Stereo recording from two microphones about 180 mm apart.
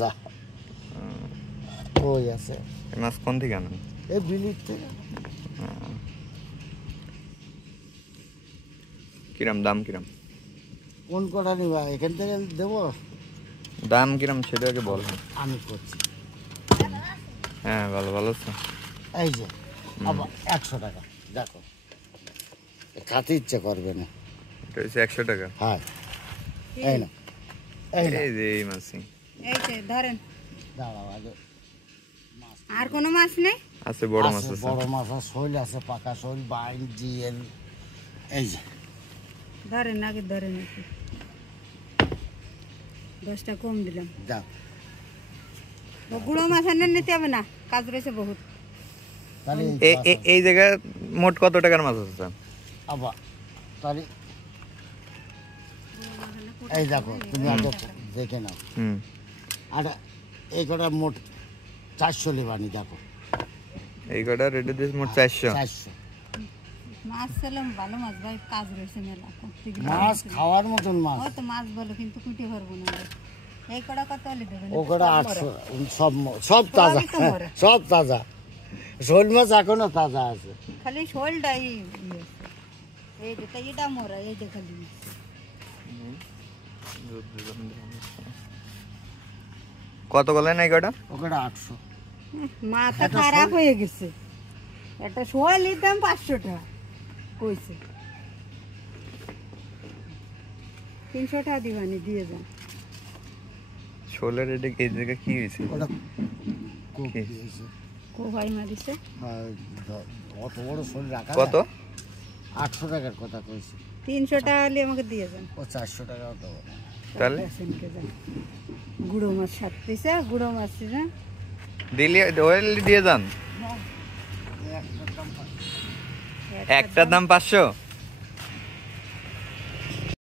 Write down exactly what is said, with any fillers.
ওই আছে মাছ কোন থেকে আনেন? এই বিলির থেকে। কিরম দাম কিরম? কোন কটা নিবা এখান থেকে দেবো? দাম কিরম সেটা আগে বল। আমি করছি। হ্যাঁ ভালো ভালো আছে। এই যে একশো টাকা দেখো, খাতে ইচ্ছে করবে না। এটা হচ্ছে একশো টাকা। হ্যাঁ এই না এই যে এই মাছই এই যে ধরেন। দাঁড়াও আগে। আর কোনো মাছ নেই? আছে বড় মাছ আছে, বড় মাছ আছে, শৈল আছে, পাকা শৈল, বাইন, জিএল। এই যে ধরেন আগে ধরেন, দশটা কম দিলাম। যাও গুঁড়ো মাছ আনে নিতে হবে না, কাজ রয়েছে বহুত। এই জায়গায় মোট কত টাকার মাছ আছে? আবার তাহলে এই দেখো তুমি আগে দেখে নাও। হুম আর এই কটা মোট চারশো লেবানি। দেখো এই কটা রেডি দিস মোট চারশো। চারশো মাছ ছিলাম ভালো মাছ ভাই, কাজ রয়েছে মেলা। মাছ খাওয়ার মতন মাছ। ও তো মাছ বলো কিন্তু কুটি পারবো না। এই কটা কত হলে দেবেন? ও কটা আটশো। সব সব তাজা, সব তাজা। শোল মাছ এখনো তাজা আছে, খালি শোলটাই এই যেটা এটা মোরা এই যে খালি। কত গলেন এই কটা? ও কটা আটশো। মাথা খারাপ হয়ে গেছে। একটা শোল দাম পাঁচশো টাকা কইছে। তিনশো টাকা দিবানি দিয়ে যান। শোলের এটা এই জায়গা কি হয়েছে? ওটা কোপ দিয়েছে, কোভাই মারিছে। হ্যাঁ অত বড় শোল রাখা। কত? আটশো টাকার কথা কইছে। তিনশো টাকা হলে আমাকে দিয়ে যান। ও চারশো টাকা তো তাহলে গুঁড়ো মাছ সাত পিস। গুঁড়ো মাছ না দিলে ওয়েল দিয়ে যান। একটার দাম পাঁচশো।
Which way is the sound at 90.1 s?
5° left (ahead or behind).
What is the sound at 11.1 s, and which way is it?
Speech, 35° left (ahead or behind).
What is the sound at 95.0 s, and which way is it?
A woman's voice, 20° right (ahead or behind).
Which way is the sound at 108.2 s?
50° right (ahead or behind).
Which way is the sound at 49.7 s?
15° left (ahead or behind).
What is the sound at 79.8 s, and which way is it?
Speech, 10° left (ahead or behind).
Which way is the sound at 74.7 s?
35° left (ahead or behind).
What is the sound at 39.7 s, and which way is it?
Speech, 60° left (ahead or behind).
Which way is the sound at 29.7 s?
50° left (ahead or behind).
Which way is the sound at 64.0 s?
15° left (ahead or behind).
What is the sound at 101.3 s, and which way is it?
Speech, 40° right (ahead or behind).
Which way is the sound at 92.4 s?
50° right (ahead or behind).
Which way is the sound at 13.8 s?
25° left (ahead or behind).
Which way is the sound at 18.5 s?
Centre (ahead or behind).